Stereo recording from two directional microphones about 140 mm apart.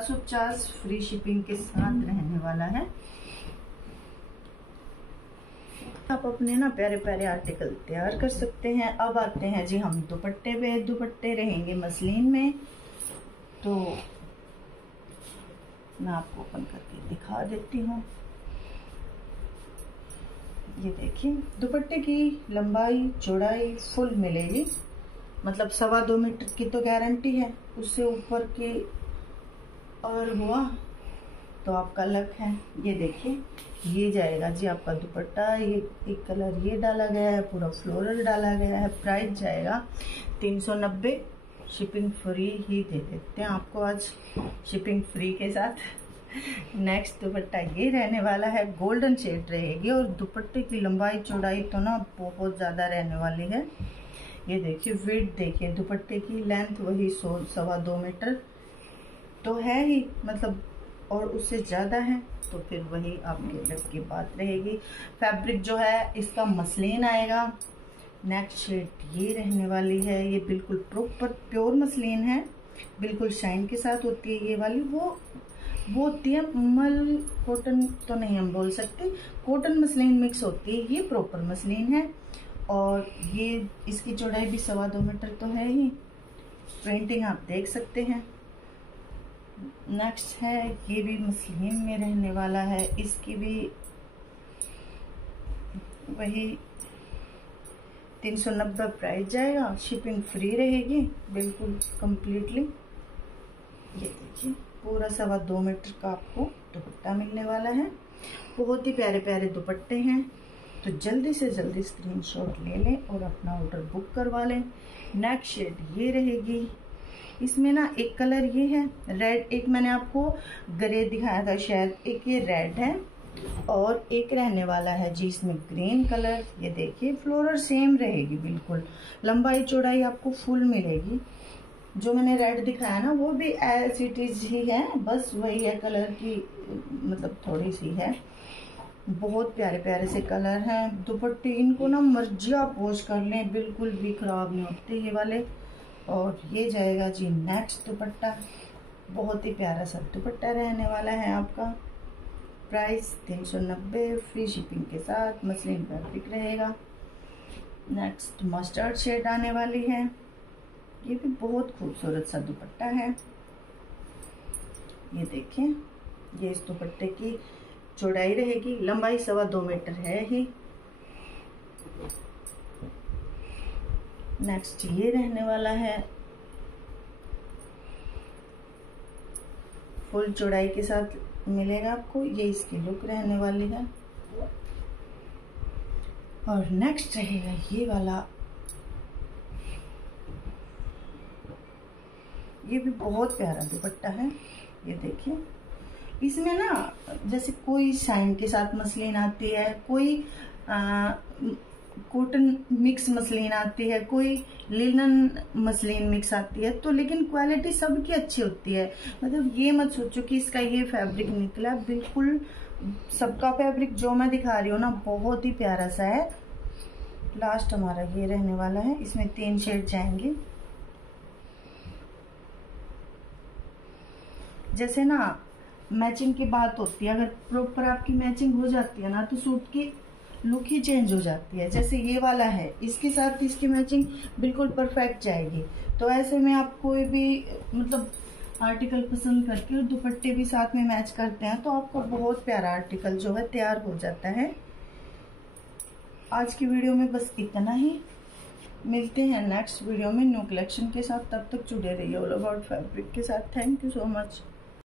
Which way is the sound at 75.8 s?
15° left (ahead or behind).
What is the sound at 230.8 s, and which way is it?
Speech, 60° left (ahead or behind).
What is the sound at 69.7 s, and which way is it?
A woman's voice, 15° left (ahead or behind).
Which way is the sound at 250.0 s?
30° left (ahead or behind).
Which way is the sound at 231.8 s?
50° left (ahead or behind).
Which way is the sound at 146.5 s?
40° left (ahead or behind).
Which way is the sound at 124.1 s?
35° left (ahead or behind).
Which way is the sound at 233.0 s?
35° left (ahead or behind).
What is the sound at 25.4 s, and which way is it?
A woman's voice, 30° left (ahead or behind).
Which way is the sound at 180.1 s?
15° left (ahead or behind).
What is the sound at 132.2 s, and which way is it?
A woman's voice, 30° left (ahead or behind).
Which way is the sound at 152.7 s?
20° left (ahead or behind).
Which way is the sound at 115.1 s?
10° left (ahead or behind).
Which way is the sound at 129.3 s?
30° left (ahead or behind).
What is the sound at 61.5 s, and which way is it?
A woman's voice, 15° left (ahead or behind).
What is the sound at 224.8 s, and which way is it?
Speech, 15° left (ahead or behind).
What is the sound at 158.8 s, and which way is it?
Speech, 20° left (ahead or behind).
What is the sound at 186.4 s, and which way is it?
Speech, 5° right (ahead or behind).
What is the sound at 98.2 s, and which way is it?
A woman's voice, 15° left (ahead or behind).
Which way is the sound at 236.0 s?
25° left (ahead or behind).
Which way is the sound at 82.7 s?
15° left (ahead or behind).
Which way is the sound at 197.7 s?
30° left (ahead or behind).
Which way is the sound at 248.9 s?
35° left (ahead or behind).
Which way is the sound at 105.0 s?
15° left (ahead or behind).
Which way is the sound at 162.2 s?
15° left (ahead or behind).